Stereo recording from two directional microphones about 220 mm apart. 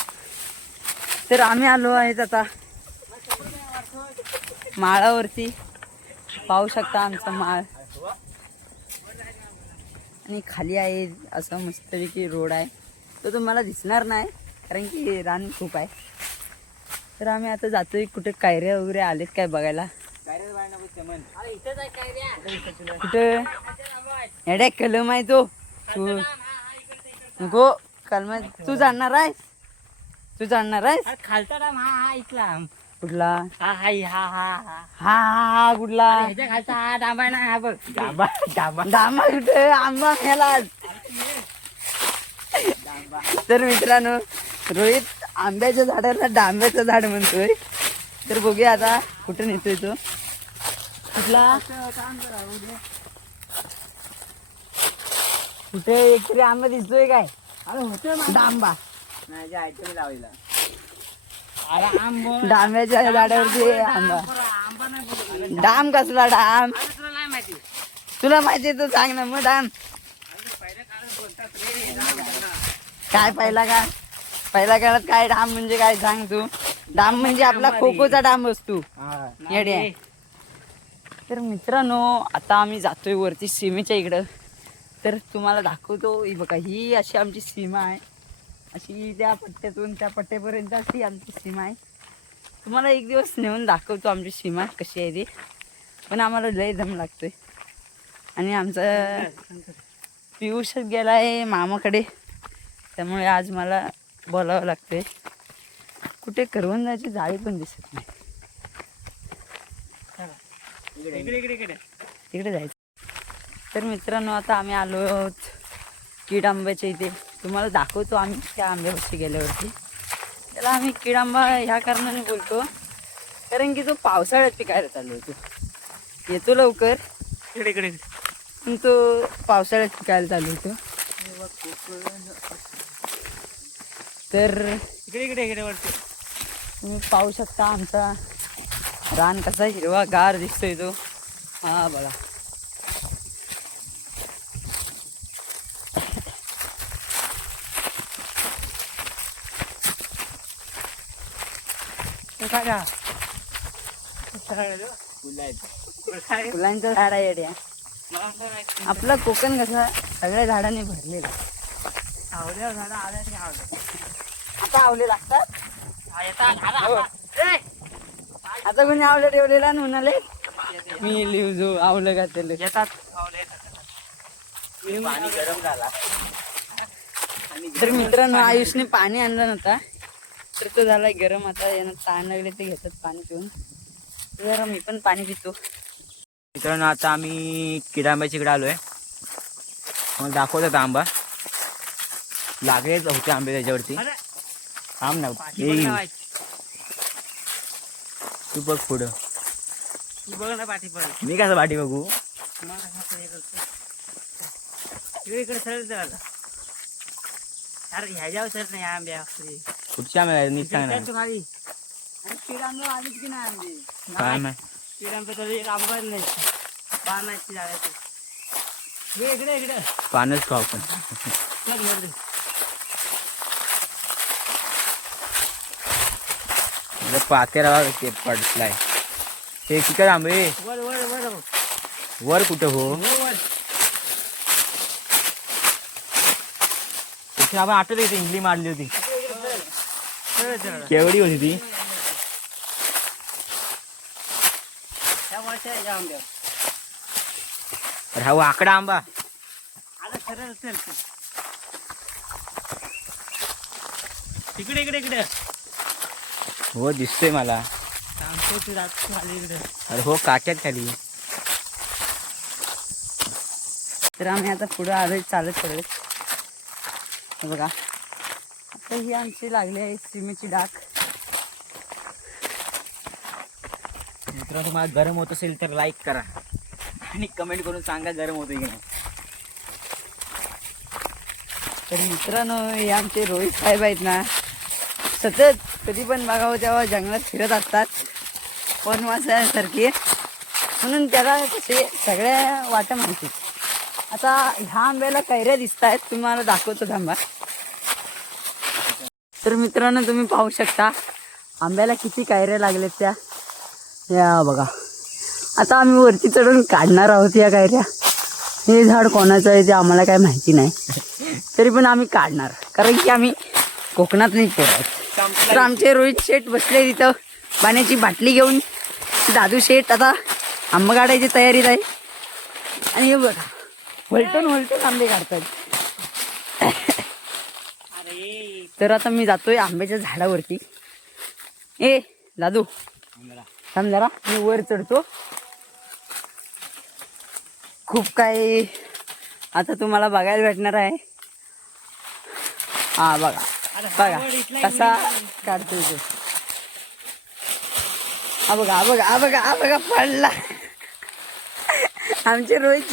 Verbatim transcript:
तर आम्ही आलो आहेत आता माळावरती. पाहू शकता आमचा माळ. आणि खाली आहे असं मस्तपैकी रोड आहे. तो तुम्हाला दिसणार नाही कारण की रान खूप आहे. तर आम्ही आता जातोय. कुठे कायऱ्या वगैरे आलेत काय बघायला. कुठे एड्या कलम आहे तो नको कलम. तू जाणणार आहेस तू जाणणार आहेस खालचा डाम. हा हा इथला कुठला. हा हा हा हा हा हा कुठला खालचा हा डांबा ना. हा बघ डांबा डांबा डांबा कुठे आंबा मेला. तर मित्रांनो रोहित आंब्याच्या झाडाला डांब्याचं झाड म्हणतोय. तर बघूया आता कुठे नेतोय तो. कुठला कुठे एक तरी आंबा दिसतोय काय. डांबा डांब्याच्या झाडावरती आंबा. डाम कसला डाम तुला माहिती तो सांग ना मग. डाम काय पहिला का पहिल्या काळात काय डाम म्हणजे काय सांग तू. डाम म्हणजे आपला खोखोचा डाम असतो येड्या. तर मित्रांनो आता आम्ही जातोय वरती सीमेच्या इकडं. तर तुम्हाला दाखवतो. ही बघा ही अशी आमची सीमा आहे. अशी त्या पट्ट्यातून त्या पट्ट्यापर्यंत अशी आमची सीमा आहे. तुम्हाला एक दिवस नेऊन दाखवतो आमची सीमा कशी आहे ती. पण आम्हाला लय दम लागतोय. आणि आमचा पियुष गेला आहे मामाकडे. त्यामुळे आज मला बोलावं लागतंय. कुठे करवंदाची जाळी पण दिसत नाही. तिकडे जायचं. तर मित्रांनो आता आम्ही आलो आहोत कीड आंब्याच्या इथे. तुम्हाला दाखवतो आम्ही त्या आंब्यापाशी गेल्यावरती. त्याला आम्ही कीड आंबा ह्या कारणाने बोलतो कारण की तो पावसाळ्यात पिकायला चालू होतो. येतो लवकर इकडे इकडे पण तो पावसाळ्यात पिकायला चालू होतो. तर इकडे इकडे इकडे वरती तुम्ही पाहू शकता आमचा रान कसा हिरवा गार दिसतोय तो. हा बघा फुलांचं झाड आहे येड्या. आपला कोकण कसा सगळ्या झाडांनी भरलेला. आवल्या झाडं आल्या की आवडत. आता आवले लागतात. आता कोणी आवलं ठेवलेला म्हणाले मी लिव जो आवलं घातलेलं येतात. पाणी गरम झाला. तर मित्रांनो आयुषने पाणी आणलं नव्हता तर तो झालाय गरम. आता यांना ताण लागले ते घेतात पाणी पिऊन. जरा मी पण पाणी पितो. मित्रांनो आता आम्ही किडांब्याच्या इकडे आलो आहे. मग दाखवतात आंबा लागलेच होते आंबे त्याच्यावरती. थांब ना तू बघ पुढं. तू बघ ना पाठी पड. मी कसं पाठी बघू. इकडे सरळ चला. अरे ह्याच्यावर सर नाही आंब्या. कुठच्या आंब्या नीट सांग ना. किडांबे आलीच की नाही आंबे. काय माहिती किडांबे तर एक आंबा नाही पानाची जागायची. हे इकडे इकडे पानच खाऊ आपण. पातेरा ते पडलाय. हे किती आंबे वर वर वर वर कुठे हो. आपण आठवत येते इंगली मारली होती केवढी होती ती. अरे हा आकडा आंबा इकडे इकडे इकडे हो दिसतोय मला. अरे हो काट्यात खाली. तर आम्ही आता पुढे आलोय चालत पडत. बघा आता ही आमची लागली आहे सिमेची डाक. मित्रांनो तुम्हाला गरम होत असेल तर लाईक करा आणि कमेंट करून सांगा गरम होतं की नाही. तर मित्रांनो हे आमचे रोहित साहेब आहेत ना सतत कधी पण बघावं तेव्हा जंगलात फिरत असतात वनवासासारखे. म्हणून त्याला कसे सगळ्या वाटा माहिती. आता ह्या आंब्याला कैऱ्या दिसत आहेत तुम्हाला दाखवतो थांबा. तर मित्रांनो तुम्ही पाहू शकता आंब्याला किती कैऱ्या लागलेत त्या. या बघा आता आम्ही वरती चढून काढणार आहोत या कैऱ्या. हे झाड कोणाचं आहे ते आम्हाला काय माहिती नाही तरी पण आम्ही काढणार कारण की आम्ही कोकणात नाही पोरत. तर आमचे रोहित शेठ बसले तिथं पाण्याची बाटली घेऊन. दादू शेठ आता आंबा काढायची तयारीत आहे. आणि हे बघा वलटून वलटून आंबे काढतात. तर आता मी जातोय आंब्याच्या झाडावरती. ए दादू थांब जरा मी वर चढतो. खूप काय आता तुम्हाला बघायला भेटणार आहे. हा बघा बघा कसा काढतोय तो. हा बघा हा बघा हा बघा हा बघा पडला आमचे रोहित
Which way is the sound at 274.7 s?
50° right (ahead or behind).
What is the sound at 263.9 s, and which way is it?
Speech, 5° right (ahead or behind).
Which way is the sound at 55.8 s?
25° left (ahead or behind).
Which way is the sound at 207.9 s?
10° right (ahead or behind).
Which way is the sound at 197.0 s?
5° left (ahead or behind).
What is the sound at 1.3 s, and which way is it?
Speech, 5° right (ahead or behind).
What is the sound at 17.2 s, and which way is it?
Speech, 15° left (ahead or behind).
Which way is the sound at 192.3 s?
Centre (ahead or behind).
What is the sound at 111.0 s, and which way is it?
Speech, 30° left (ahead or behind).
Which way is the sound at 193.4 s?
5° right (ahead or behind).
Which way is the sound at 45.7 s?
15° right (ahead or behind).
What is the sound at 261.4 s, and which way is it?
Walk, centre (ahead or behind).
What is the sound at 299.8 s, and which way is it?
Speech, 5° right (ahead or behind).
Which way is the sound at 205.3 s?
10° left (ahead or behind).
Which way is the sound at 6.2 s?
5° left (ahead or behind).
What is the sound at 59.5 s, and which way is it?
Speech, 10° left (ahead or behind).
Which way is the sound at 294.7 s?
15° left (ahead or behind).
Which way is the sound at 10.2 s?
15° left (ahead or behind).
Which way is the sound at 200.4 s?
5° right (ahead or behind).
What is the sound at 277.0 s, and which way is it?
Speech, centre (ahead or behind).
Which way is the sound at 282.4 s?
Centre (ahead or behind).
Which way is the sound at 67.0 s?
5° right (ahead or behind).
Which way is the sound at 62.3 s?
50° left (ahead or behind).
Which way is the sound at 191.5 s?
15° left (ahead or behind).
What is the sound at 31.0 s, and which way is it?
Speech, 50° right (ahead or behind).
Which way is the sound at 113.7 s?
5° left (ahead or behind).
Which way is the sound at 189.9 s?
Centre (ahead or behind).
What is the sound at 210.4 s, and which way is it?
Speech, 20° left (ahead or behind).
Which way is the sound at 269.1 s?
20° left (ahead or behind).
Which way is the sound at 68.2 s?
5° right (ahead or behind).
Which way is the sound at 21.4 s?
15° left (ahead or behind).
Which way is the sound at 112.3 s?
5° right (ahead or behind).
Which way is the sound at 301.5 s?
15° right (ahead or behind).